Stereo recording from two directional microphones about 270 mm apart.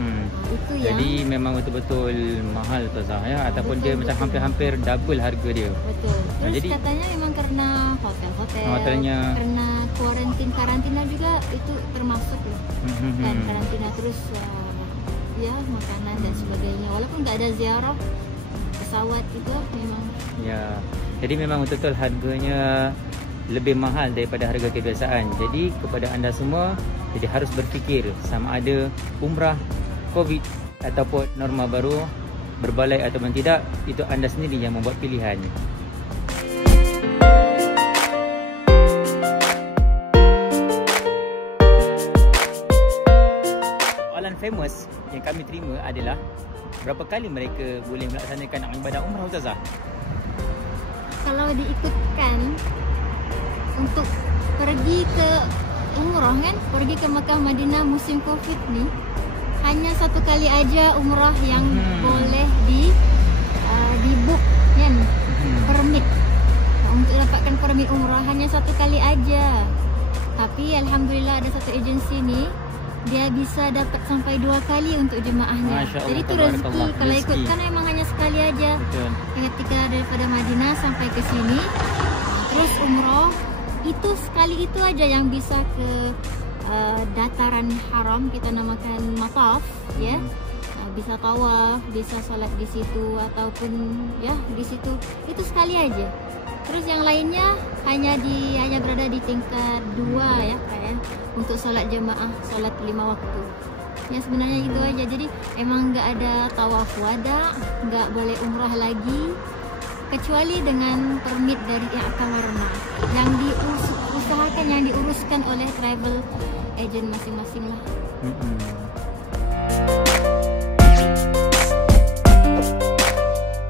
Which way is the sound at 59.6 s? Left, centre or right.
Centre.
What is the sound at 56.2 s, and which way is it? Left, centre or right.
A woman's voice, centre.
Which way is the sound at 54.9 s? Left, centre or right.
Right.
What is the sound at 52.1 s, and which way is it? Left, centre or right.
Speech, centre.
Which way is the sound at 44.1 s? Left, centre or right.
Centre.